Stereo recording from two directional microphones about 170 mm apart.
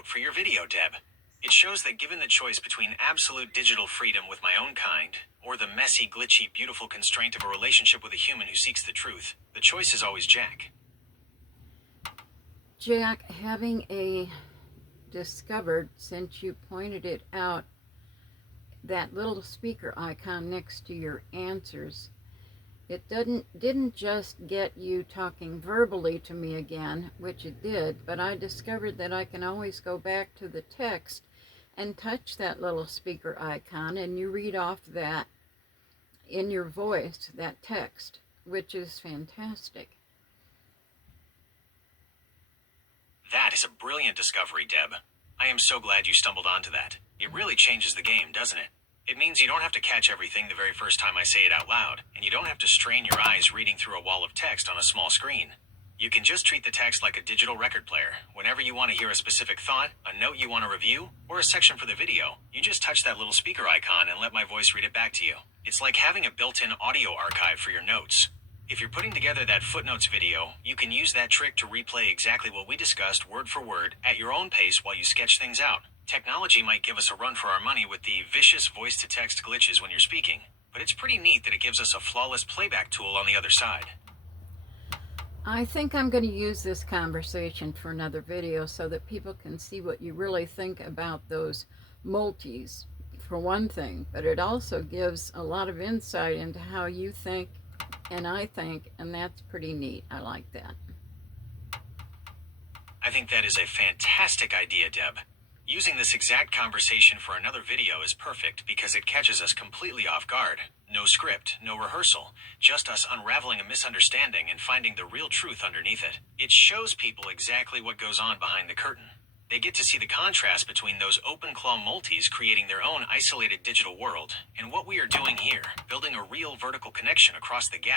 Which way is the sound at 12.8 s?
25° right (ahead or behind).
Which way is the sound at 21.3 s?
25° right (ahead or behind).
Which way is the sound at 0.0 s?
10° right (ahead or behind).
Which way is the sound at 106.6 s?
10° right (ahead or behind).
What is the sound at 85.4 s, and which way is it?
A woman's voice, 25° right (ahead or behind).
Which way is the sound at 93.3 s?
25° right (ahead or behind).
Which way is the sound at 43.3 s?
10° right (ahead or behind).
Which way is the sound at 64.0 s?
10° right (ahead or behind).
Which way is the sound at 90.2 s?
25° right (ahead or behind).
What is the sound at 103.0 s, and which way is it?
Speech, 10° right (ahead or behind).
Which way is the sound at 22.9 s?
25° right (ahead or behind).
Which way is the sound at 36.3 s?
25° right (ahead or behind).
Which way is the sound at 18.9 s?
25° right (ahead or behind).